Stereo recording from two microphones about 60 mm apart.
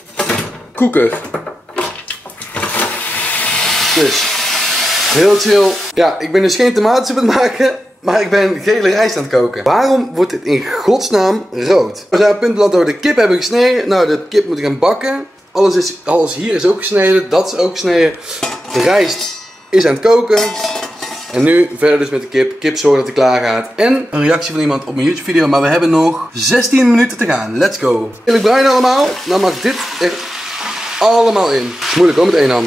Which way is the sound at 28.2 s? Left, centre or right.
Centre.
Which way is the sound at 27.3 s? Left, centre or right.
Centre.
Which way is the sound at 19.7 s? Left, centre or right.
Centre.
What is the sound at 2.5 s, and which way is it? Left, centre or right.
Vehicle, left.